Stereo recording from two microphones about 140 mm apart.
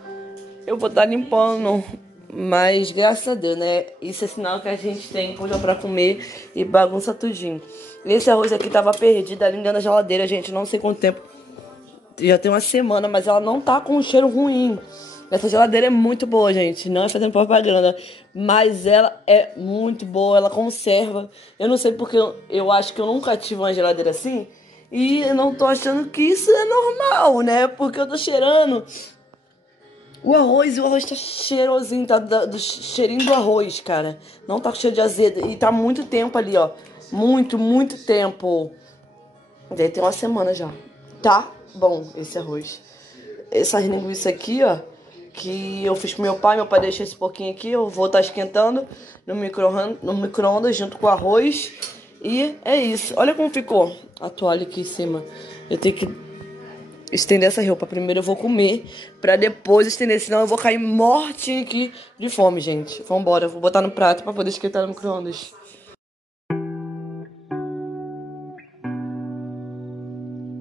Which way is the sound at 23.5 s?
40° left (ahead or behind).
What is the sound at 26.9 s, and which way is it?
Speech, 10° left (ahead or behind).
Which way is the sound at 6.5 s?
15° left (ahead or behind).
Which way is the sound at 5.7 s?
25° left (ahead or behind).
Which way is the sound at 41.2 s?
30° left (ahead or behind).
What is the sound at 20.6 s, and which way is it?
Speech, 45° left (ahead or behind).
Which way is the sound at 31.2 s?
45° left (ahead or behind).